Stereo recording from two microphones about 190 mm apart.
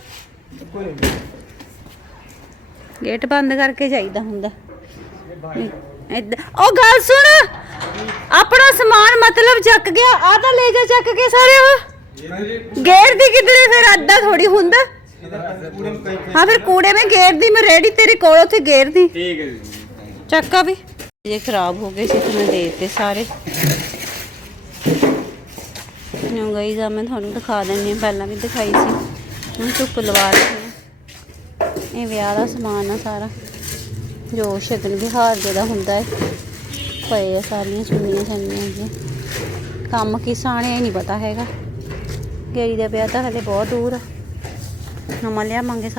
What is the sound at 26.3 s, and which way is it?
A woman's voice, centre (ahead or behind).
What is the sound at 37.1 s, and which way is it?
A woman's voice, 20° right (ahead or behind).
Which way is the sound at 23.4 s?
55° right (ahead or behind).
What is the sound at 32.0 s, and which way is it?
A woman's voice, 30° right (ahead or behind).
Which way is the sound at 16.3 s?
15° right (ahead or behind).